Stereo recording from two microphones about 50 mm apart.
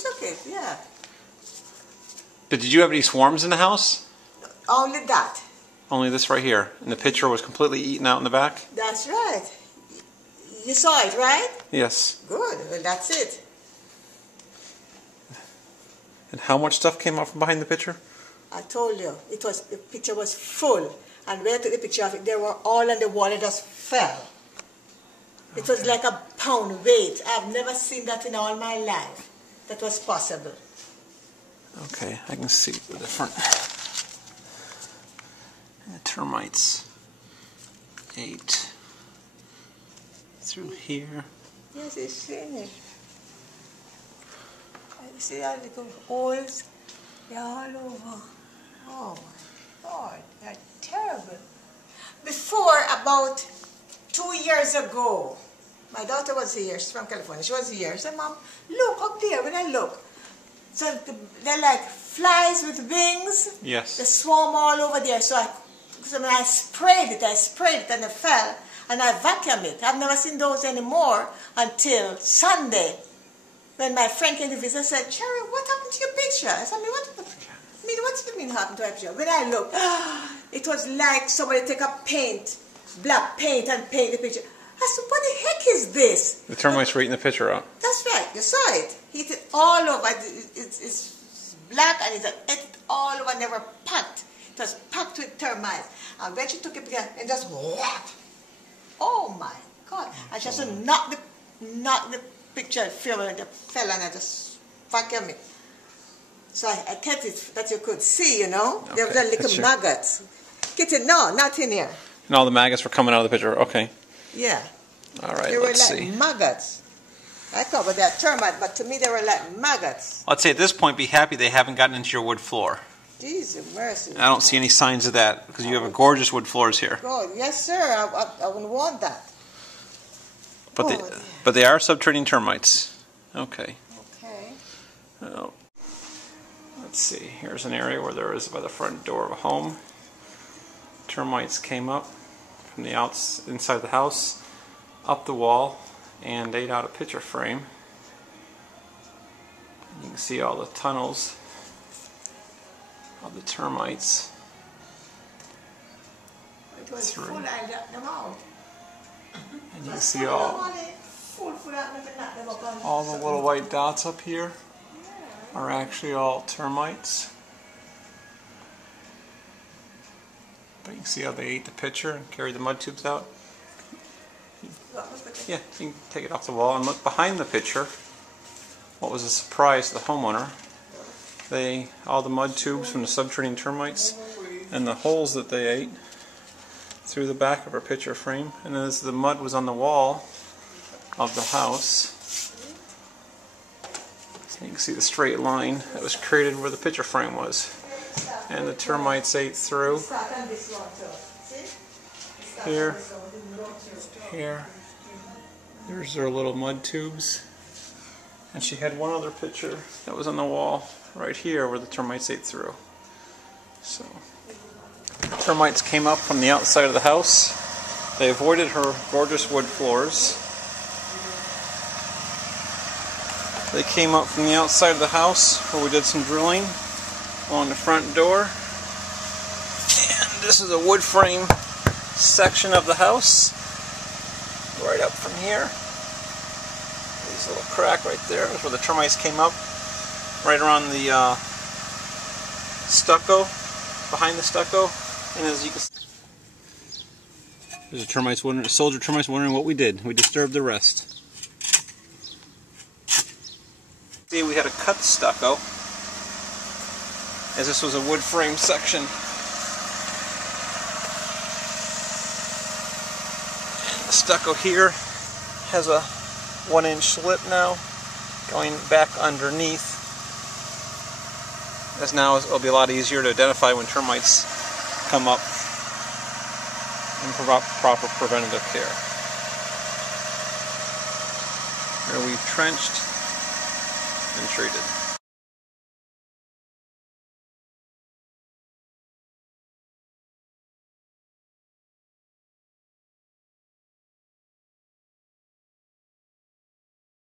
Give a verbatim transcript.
Took it, yeah. But did you have any swarms in the house? Only that. Only this right here. And the picture was completely eaten out in the back? That's right. You saw it, right? Yes. Good. Well, that's it. And how much stuff came out from behind the picture? I told you. It was, the picture was full. And when I took the picture of it, they were all on the wall and just fell. It okay. was like a pound weight. I've never seen that in all my life. That was possible. Okay, I can see the different the termites ate through here. Yes, it's finished. I see that little holes. They're all over. Oh my God, they're terrible. Before, about two years ago, my daughter was here. She's from California. She was here. She said, Mom, look up there. When I look, so they're like flies with wings. Yes. They swarm all over there. So I, so when I sprayed it, I sprayed it and it fell. And I vacuumed it. I've never seen those anymore until Sunday. When my friend came to visit, I said, Cherry, what happened to your picture? I said, I mean, what, I mean, what do you mean happened to my picture? When I looked, it was like somebody take a paint, black paint, and paint the picture. I said, what the heck is this? The termites were eating the picture out. That's right. You saw it. He ate it all over. It's, it's black and it's ate it all over. Never packed. It was packed with termites. And when she took it again, and just what? Oh my God! And she just knocked the knocked the picture film and it fell and I just vacuumed it. So I, I kept it that you could see. You know, okay. There was a little your... maggots. Kitty, no, not in here. And all the maggots were coming out of the picture. Okay. Yeah. All right, they were let's like see. maggots. I thought about that termite, but to me they were like maggots. I'd say at this point, be happy they haven't gotten into your wood floor. Jesus mercy. I don't see any signs of that because you have a gorgeous wood floors here. God, yes, sir. I, I, I wouldn't want that. But oh, they, yeah. but they are subterranean termites. Okay. Okay. Oh. Let's see. Here's an area where there is by the front door of a home. Termites came up from the outs inside the house, up the wall, and ate out a picture frame. You can see all the tunnels of the termites. It was through. Full, I knocked them out. And you can see all, all the little white dots up here are actually all termites. But you can see how they ate the picture and carried the mud tubes out. Yeah, you can take it off the wall and look behind the picture. What was a surprise to the homeowner, they all the mud tubes from the subterranean termites and the holes that they ate through the back of her picture frame. And as the mud was on the wall of the house, so you can see the straight line that was created where the picture frame was. And the termites ate through here, here. There's their little mud tubes. And she had one other picture that was on the wall right here where the termites ate through. So, termites came up from the outside of the house. They avoided her gorgeous wood floors. They came up from the outside of the house where we did some drilling on the front door. And this is a wood frame section of the house. Right up from here. There's a little crack right there. That's where the termites came up. Right around the uh, stucco, behind the stucco. And as you can see, there's a termites wondering, a soldier termites wondering what we did. We disturbed the rest. See, we had to cut the stucco, as this was a wood frame section. And the stucco here has a one inch slip now, going back underneath. As now it'll be a lot easier to identify when termites come up and provide proper preventative care. Here we've trenched and treated.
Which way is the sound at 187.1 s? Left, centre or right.
Centre.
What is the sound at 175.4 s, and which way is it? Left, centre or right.
Speech, centre.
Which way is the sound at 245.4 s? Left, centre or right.
Centre.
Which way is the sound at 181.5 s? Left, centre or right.
Centre.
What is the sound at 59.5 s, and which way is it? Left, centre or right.
A woman's voice, left.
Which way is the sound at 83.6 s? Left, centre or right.
Left.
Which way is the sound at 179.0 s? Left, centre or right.
Centre.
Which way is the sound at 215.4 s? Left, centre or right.
Right.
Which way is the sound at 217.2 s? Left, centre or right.
Centre.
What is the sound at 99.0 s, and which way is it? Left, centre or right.
A woman's voice, centre.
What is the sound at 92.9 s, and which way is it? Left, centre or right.
A woman's voice, centre.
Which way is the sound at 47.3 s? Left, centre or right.
Left.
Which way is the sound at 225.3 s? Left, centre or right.
Centre.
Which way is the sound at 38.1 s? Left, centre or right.
Centre.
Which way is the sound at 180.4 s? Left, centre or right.
Centre.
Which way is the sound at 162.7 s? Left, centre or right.
Centre.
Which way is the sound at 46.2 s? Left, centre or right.
Left.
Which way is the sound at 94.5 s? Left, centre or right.
Left.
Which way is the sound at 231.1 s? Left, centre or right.
Right.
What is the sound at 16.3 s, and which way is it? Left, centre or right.
Speech, left.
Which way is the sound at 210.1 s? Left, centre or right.
Centre.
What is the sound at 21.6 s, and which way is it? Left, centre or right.
Speech, centre.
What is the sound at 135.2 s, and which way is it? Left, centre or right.
Speech, centre.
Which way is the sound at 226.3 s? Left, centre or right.
Right.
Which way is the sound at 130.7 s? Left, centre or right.
Left.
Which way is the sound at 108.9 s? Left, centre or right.
Left.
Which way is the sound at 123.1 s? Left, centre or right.
Right.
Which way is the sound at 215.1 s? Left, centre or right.
Right.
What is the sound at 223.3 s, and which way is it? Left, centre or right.
Engine, right.